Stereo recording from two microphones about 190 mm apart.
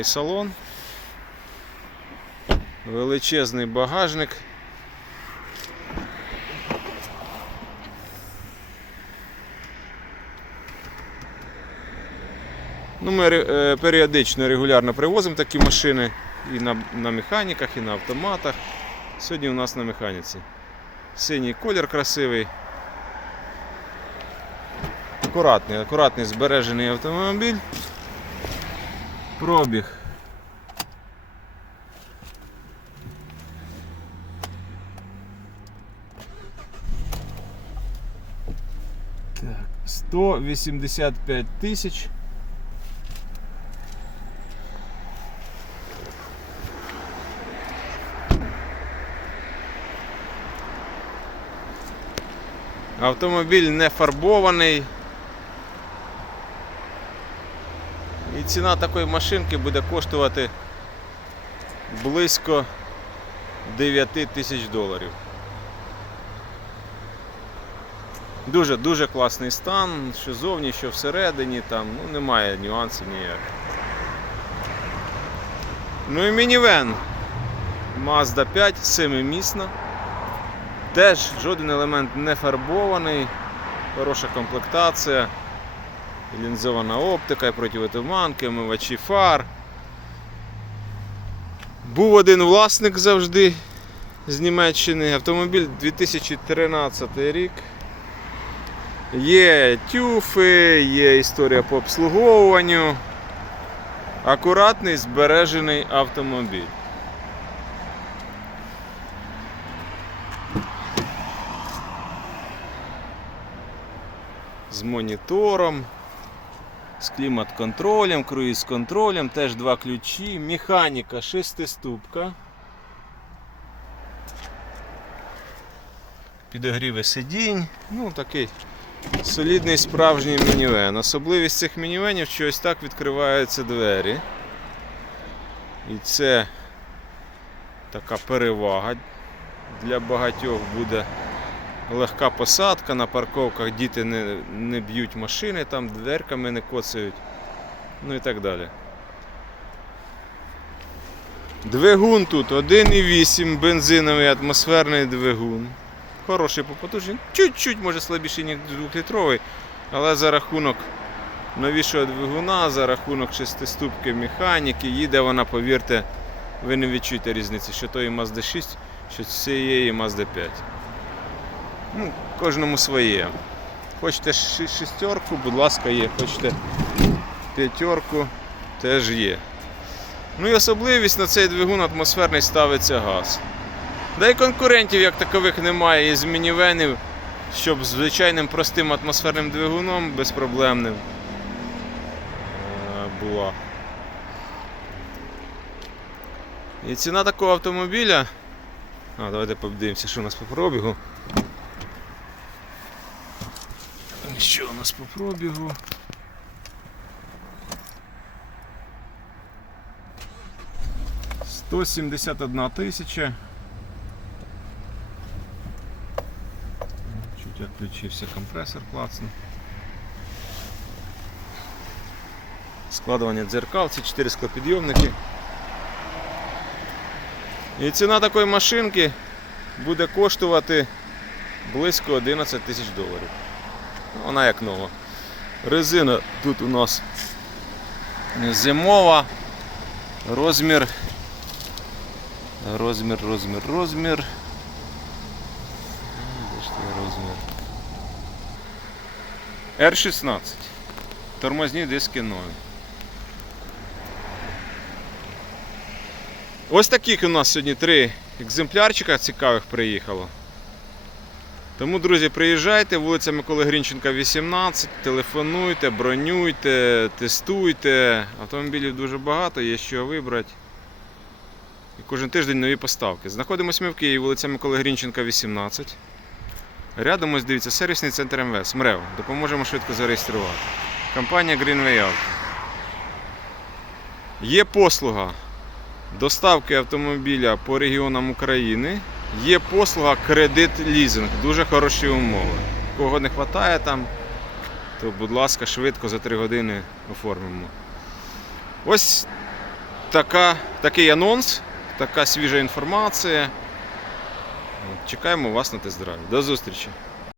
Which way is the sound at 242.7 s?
5° right (ahead or behind).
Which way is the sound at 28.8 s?
70° right (ahead or behind).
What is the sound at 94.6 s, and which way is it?
Speech, 5° right (ahead or behind).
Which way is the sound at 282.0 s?
30° right (ahead or behind).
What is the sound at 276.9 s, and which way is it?
Speech, centre (ahead or behind).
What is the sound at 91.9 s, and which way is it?
Speech, centre (ahead or behind).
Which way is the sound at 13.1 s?
5° right (ahead or behind).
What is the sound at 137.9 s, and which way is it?
Speech, centre (ahead or behind).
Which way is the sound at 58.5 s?
Centre (ahead or behind).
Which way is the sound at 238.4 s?
Centre (ahead or behind).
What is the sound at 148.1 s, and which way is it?
Speech, 5° left (ahead or behind).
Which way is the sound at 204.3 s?
15° right (ahead or behind).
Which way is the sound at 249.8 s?
5° right (ahead or behind).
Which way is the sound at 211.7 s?
10° left (ahead or behind).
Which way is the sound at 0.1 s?
5° right (ahead or behind).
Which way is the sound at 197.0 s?
Centre (ahead or behind).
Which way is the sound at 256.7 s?
5° right (ahead or behind).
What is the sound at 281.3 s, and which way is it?
Speech, centre (ahead or behind).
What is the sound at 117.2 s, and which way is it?
Speech, 5° left (ahead or behind).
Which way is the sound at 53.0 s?
5° left (ahead or behind).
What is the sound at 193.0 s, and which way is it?
Vehicle, 5° left (ahead or behind).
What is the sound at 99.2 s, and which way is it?
Speech, 10° right (ahead or behind).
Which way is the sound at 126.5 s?
Centre (ahead or behind).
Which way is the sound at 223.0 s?
15° left (ahead or behind).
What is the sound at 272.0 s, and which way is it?
Speech, centre (ahead or behind).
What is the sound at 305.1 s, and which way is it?
Speech, centre (ahead or behind).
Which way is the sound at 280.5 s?
35° right (ahead or behind).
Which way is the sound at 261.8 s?
Centre (ahead or behind).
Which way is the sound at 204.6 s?
Centre (ahead or behind).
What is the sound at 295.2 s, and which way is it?
Speech, centre (ahead or behind).